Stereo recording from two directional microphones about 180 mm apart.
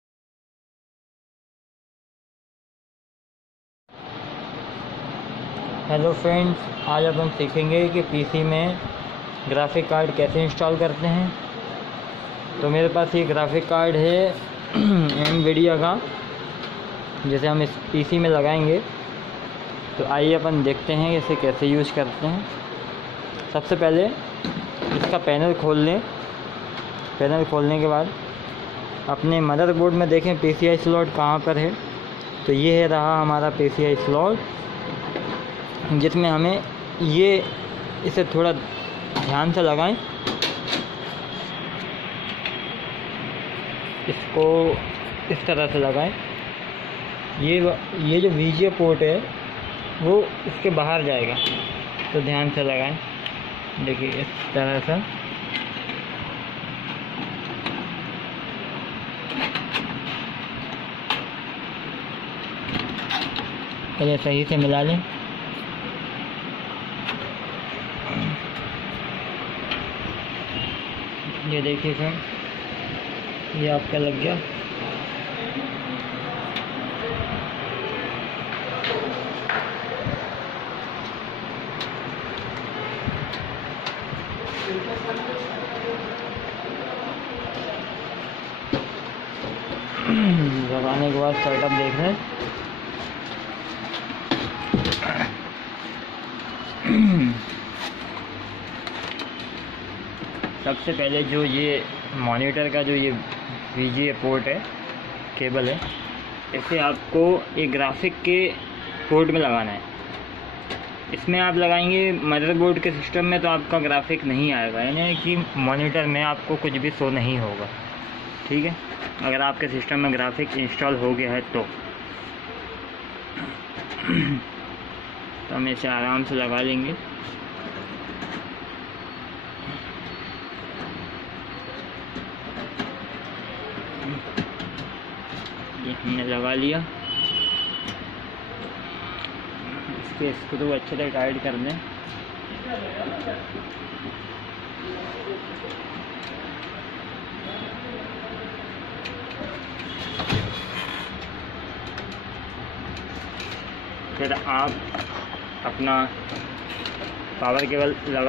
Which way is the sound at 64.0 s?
25° right (ahead or behind).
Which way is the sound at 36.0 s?
5° left (ahead or behind).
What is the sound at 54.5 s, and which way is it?
Speech, 15° right (ahead or behind).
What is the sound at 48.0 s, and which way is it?
Speech, 25° right (ahead or behind).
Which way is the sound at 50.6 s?
15° right (ahead or behind).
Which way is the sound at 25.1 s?
5° left (ahead or behind).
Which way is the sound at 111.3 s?
10° right (ahead or behind).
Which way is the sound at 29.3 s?
5° left (ahead or behind).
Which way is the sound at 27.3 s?
5° left (ahead or behind).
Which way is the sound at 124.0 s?
15° right (ahead or behind).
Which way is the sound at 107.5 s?
5° right (ahead or behind).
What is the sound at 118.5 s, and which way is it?
Speech, 20° right (ahead or behind).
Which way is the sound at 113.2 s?
10° right (ahead or behind).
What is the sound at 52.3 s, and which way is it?
Speech, 10° right (ahead or behind).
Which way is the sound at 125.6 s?
20° right (ahead or behind).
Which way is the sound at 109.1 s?
5° right (ahead or behind).